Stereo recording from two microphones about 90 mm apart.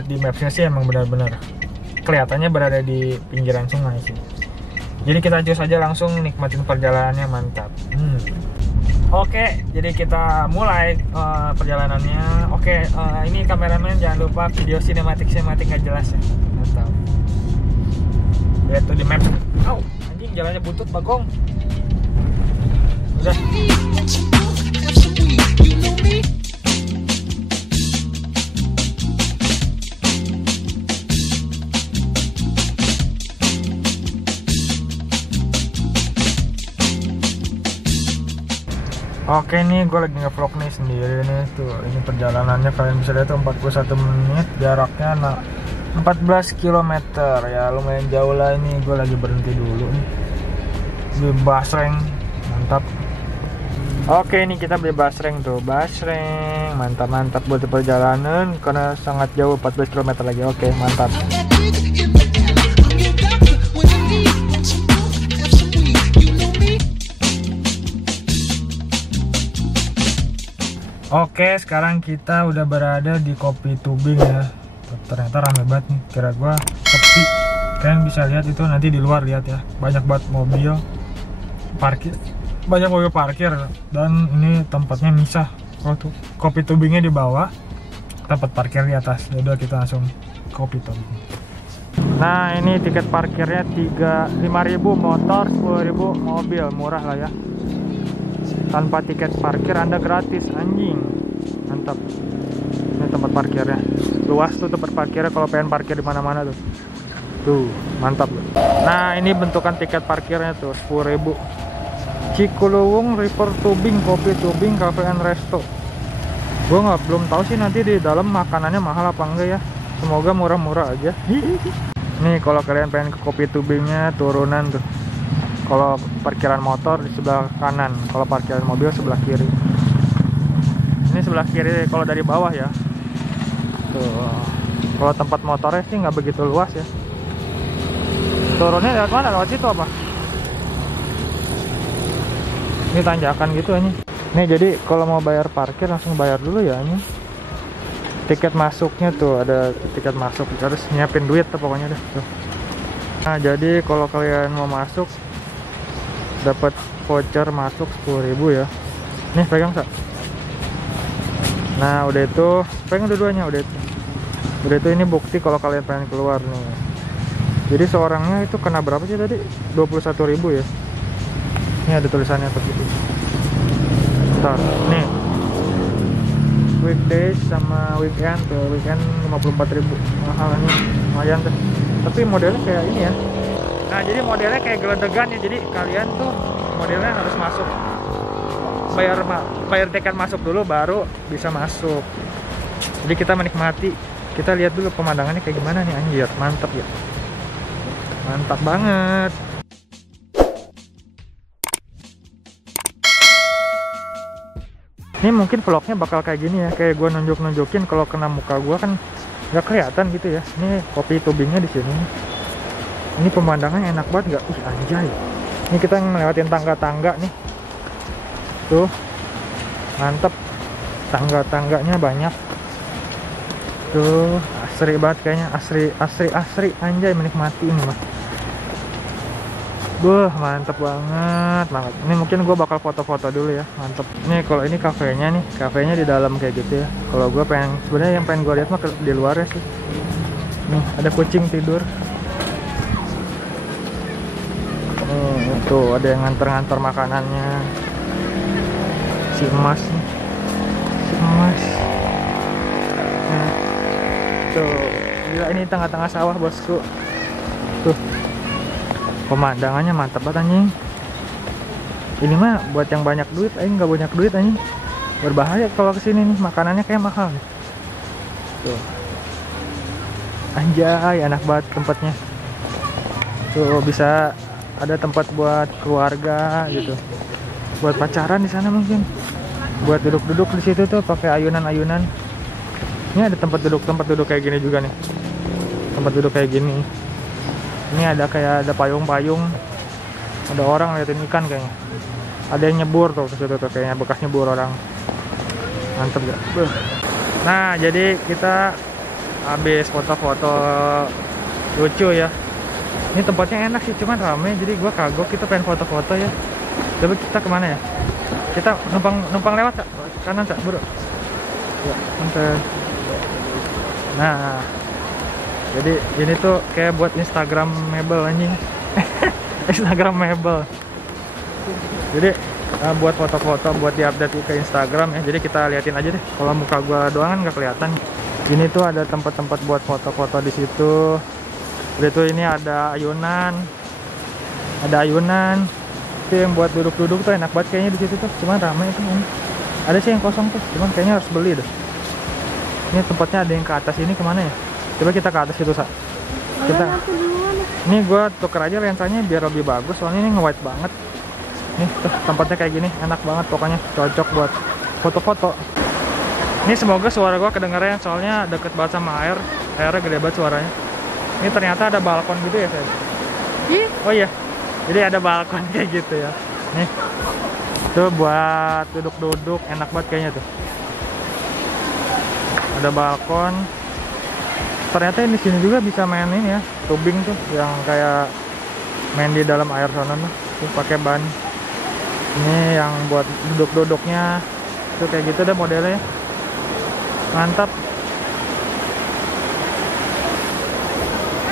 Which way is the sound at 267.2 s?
15° left (ahead or behind).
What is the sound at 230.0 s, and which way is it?
Speech, 20° right (ahead or behind).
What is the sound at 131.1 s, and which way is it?
Speech, 20° right (ahead or behind).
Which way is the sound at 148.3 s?
25° right (ahead or behind).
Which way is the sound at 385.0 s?
20° right (ahead or behind).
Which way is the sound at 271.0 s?
10° right (ahead or behind).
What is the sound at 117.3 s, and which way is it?
Speech, centre (ahead or behind).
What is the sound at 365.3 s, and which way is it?
Speech, centre (ahead or behind).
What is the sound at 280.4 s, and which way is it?
Speech, 20° left (ahead or behind).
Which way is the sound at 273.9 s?
10° left (ahead or behind).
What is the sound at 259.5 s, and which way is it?
Speech, 5° right (ahead or behind).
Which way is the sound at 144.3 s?
30° right (ahead or behind).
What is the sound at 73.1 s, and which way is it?
Speech, centre (ahead or behind).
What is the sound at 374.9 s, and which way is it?
Speech, 5° right (ahead or behind).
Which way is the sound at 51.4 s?
15° right (ahead or behind).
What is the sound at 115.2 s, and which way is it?
Speech, 5° right (ahead or behind).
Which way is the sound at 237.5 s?
10° right (ahead or behind).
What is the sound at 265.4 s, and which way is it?
Speech, 20° right (ahead or behind).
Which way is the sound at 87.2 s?
15° right (ahead or behind).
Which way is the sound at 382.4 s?
20° right (ahead or behind).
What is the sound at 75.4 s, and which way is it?
Speech, 5° right (ahead or behind).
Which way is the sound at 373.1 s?
5° right (ahead or behind).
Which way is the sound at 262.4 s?
5° right (ahead or behind).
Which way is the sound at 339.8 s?
20° right (ahead or behind).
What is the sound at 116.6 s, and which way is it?
Speech, 15° left (ahead or behind).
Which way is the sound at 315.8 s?
20° right (ahead or behind).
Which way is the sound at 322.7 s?
20° right (ahead or behind).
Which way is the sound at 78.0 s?
20° right (ahead or behind).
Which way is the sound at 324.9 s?
15° right (ahead or behind).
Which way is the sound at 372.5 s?
20° right (ahead or behind).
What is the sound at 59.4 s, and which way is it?
Speech, 20° right (ahead or behind).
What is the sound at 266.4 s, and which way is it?
Speech, centre (ahead or behind).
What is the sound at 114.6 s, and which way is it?
Speech, 10° right (ahead or behind).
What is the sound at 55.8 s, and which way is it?
Speech, 15° right (ahead or behind).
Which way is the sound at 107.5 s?
20° right (ahead or behind).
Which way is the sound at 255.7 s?
Centre (ahead or behind).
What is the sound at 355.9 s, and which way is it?
Pink noise, 20° left (ahead or behind).